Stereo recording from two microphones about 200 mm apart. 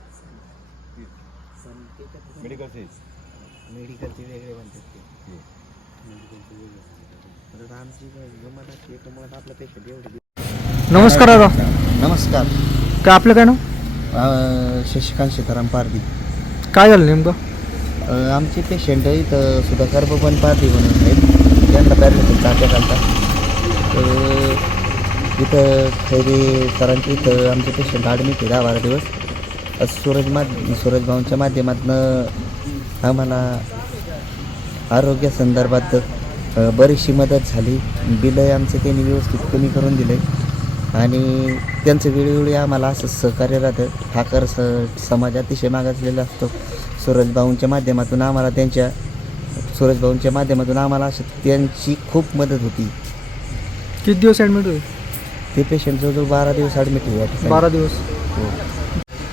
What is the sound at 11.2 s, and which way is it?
Speech, centre (ahead or behind).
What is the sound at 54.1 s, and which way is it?
A man's voice, 5° right (ahead or behind).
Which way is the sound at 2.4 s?
45° right (ahead or behind).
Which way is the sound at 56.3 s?
10° right (ahead or behind).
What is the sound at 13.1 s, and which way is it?
Speech, centre (ahead or behind).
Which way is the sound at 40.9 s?
5° right (ahead or behind).